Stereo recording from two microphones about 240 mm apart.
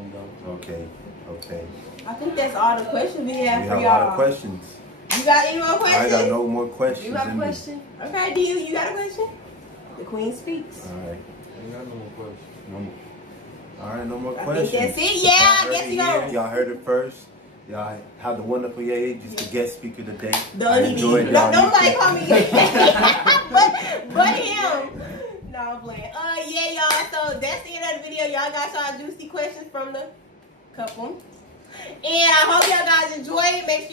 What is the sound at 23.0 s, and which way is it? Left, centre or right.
A woman's voice, centre.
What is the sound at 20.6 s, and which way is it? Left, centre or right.
Speech, centre.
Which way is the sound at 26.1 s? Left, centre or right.
Centre.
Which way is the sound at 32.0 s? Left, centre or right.
Centre.